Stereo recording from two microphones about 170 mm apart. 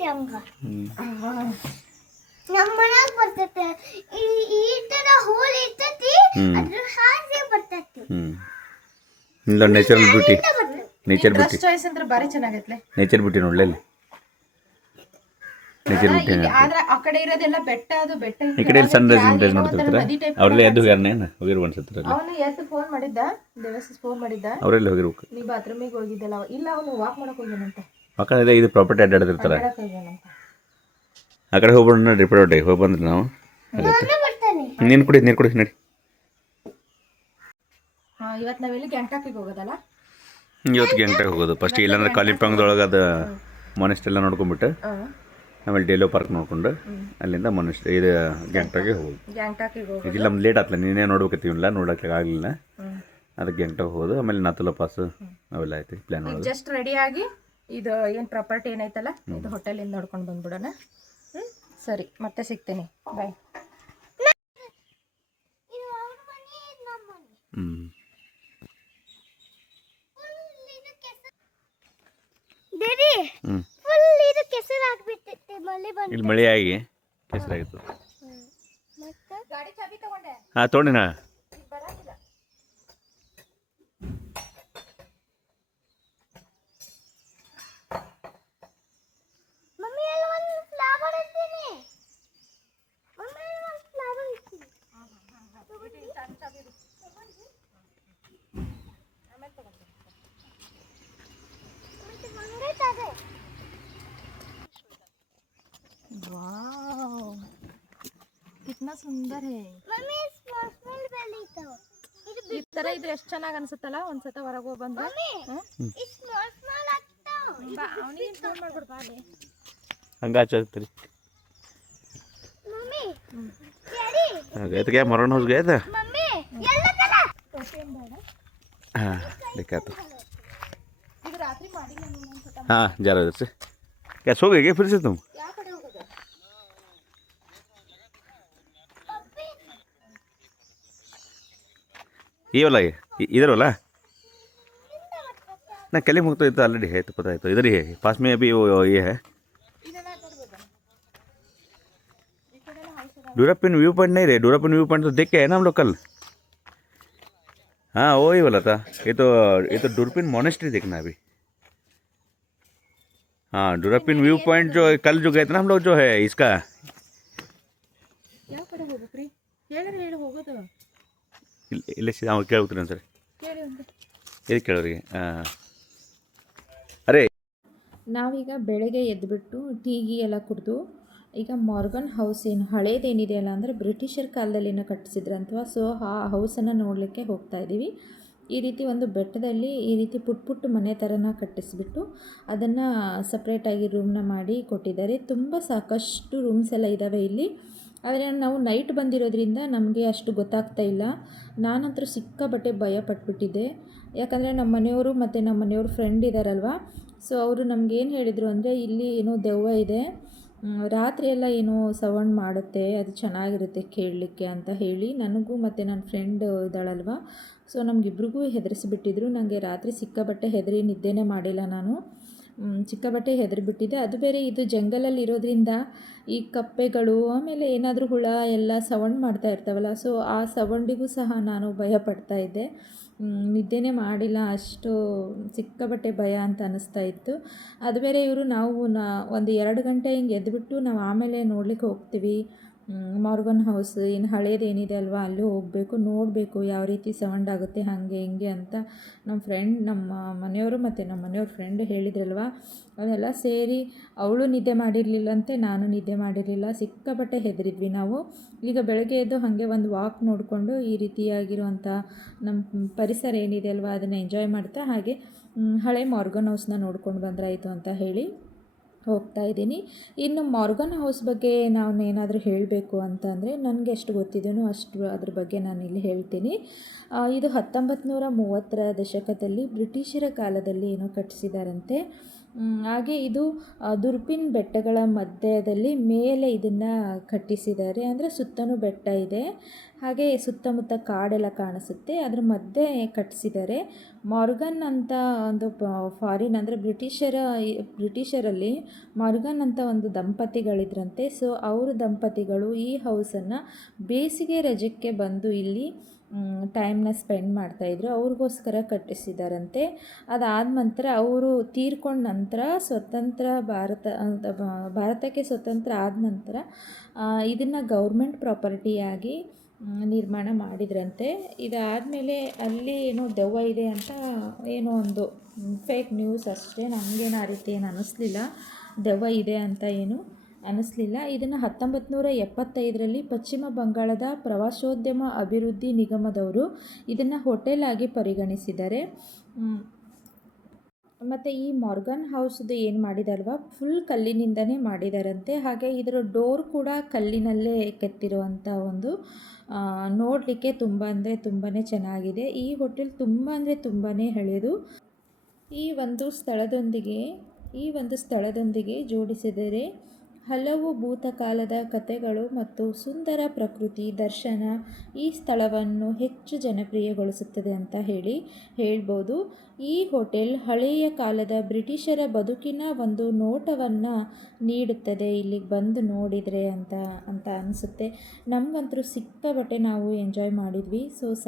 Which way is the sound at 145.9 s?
15° left (ahead or behind).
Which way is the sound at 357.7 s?
35° left (ahead or behind).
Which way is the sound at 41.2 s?
10° right (ahead or behind).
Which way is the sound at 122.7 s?
25° right (ahead or behind).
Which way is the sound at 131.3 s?
25° right (ahead or behind).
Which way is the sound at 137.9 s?
30° left (ahead or behind).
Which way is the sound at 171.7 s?
5° right (ahead or behind).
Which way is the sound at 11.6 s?
80° right.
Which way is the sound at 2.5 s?
35° right (ahead or behind).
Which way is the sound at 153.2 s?
10° left (ahead or behind).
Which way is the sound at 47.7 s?
15° right (ahead or behind).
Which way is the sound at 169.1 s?
90° right.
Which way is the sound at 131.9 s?
Centre (ahead or behind).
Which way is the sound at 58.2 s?
10° right (ahead or behind).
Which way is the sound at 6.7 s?
55° right (ahead or behind).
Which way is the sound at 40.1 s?
15° right (ahead or behind).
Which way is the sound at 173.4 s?
30° right (ahead or behind).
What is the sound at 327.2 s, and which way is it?
A woman's voice, 25° left (ahead or behind).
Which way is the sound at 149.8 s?
5° right (ahead or behind).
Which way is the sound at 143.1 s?
5° left (ahead or behind).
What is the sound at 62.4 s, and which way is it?
Speech, 30° right (ahead or behind).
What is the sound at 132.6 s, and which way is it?
Speech, 25° left (ahead or behind).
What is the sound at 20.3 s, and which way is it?
Speech, 35° right (ahead or behind).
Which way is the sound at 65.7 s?
15° right (ahead or behind).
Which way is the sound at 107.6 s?
65° left (ahead or behind).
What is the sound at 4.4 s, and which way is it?
A child's voice, 50° right (ahead or behind).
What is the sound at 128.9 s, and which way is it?
Speech, 5° left (ahead or behind).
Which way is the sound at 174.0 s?
20° right (ahead or behind).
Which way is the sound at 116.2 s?
50° right (ahead or behind).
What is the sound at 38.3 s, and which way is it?
Speech, 35° right (ahead or behind).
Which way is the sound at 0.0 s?
10° right (ahead or behind).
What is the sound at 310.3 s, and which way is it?
A woman's voice, 30° left (ahead or behind).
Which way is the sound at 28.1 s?
20° right (ahead or behind).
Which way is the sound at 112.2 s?
25° right (ahead or behind).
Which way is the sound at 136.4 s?
20° left (ahead or behind).